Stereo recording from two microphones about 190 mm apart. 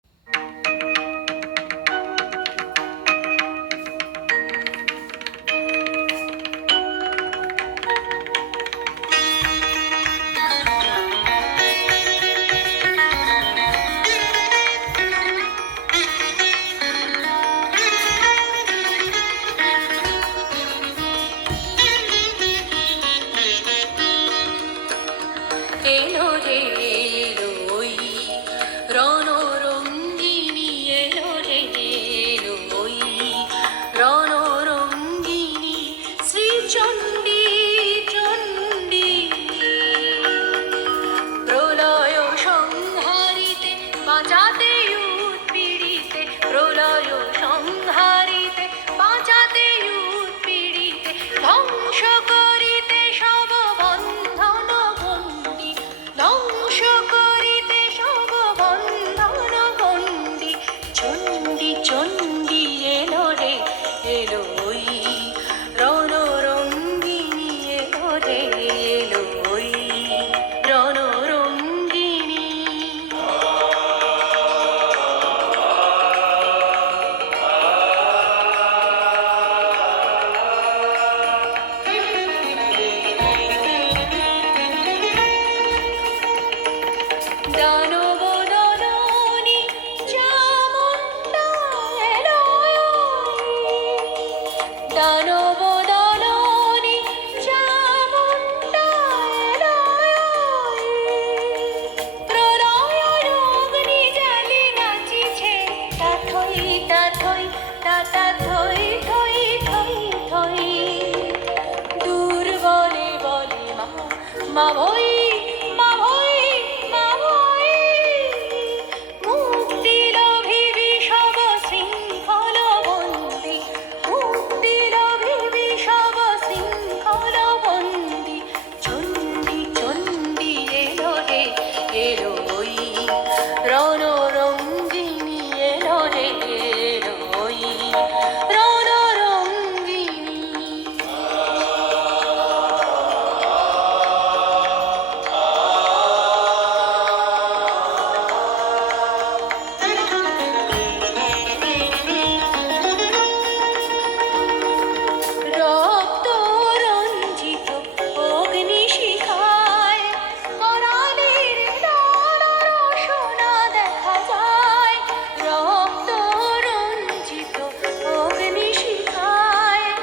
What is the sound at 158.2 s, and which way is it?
Music, 10° right (ahead or behind).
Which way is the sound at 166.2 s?
Centre (ahead or behind).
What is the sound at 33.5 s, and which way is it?
Music, 25° right (ahead or behind).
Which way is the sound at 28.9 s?
55° right (ahead or behind).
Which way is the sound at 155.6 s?
40° right (ahead or behind).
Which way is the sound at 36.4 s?
40° right (ahead or behind).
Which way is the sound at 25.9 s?
55° right (ahead or behind).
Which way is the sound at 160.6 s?
10° right (ahead or behind).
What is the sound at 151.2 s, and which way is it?
Music, 10° right (ahead or behind).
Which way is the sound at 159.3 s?
40° right (ahead or behind).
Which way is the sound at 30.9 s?
65° right (ahead or behind).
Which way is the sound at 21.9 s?
60° right (ahead or behind).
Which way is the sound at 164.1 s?
30° right (ahead or behind).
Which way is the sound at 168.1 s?
10° right (ahead or behind).